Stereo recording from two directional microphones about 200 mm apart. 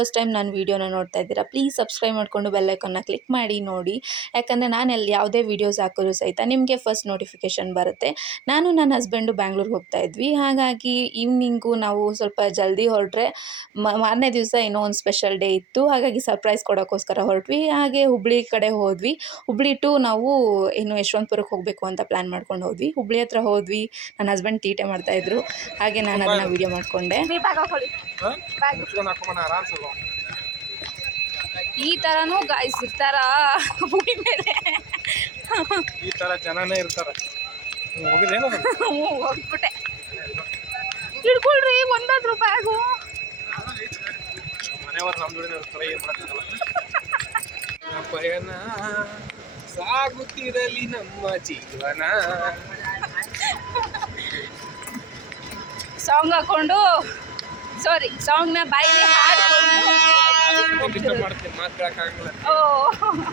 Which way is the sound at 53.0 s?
15° right (ahead or behind).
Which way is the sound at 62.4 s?
10° right (ahead or behind).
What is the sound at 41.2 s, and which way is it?
Speech, 5° right (ahead or behind).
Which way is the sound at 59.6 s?
60° left (ahead or behind).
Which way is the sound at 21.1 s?
30° right (ahead or behind).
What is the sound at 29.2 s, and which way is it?
A woman's voice, 20° right (ahead or behind).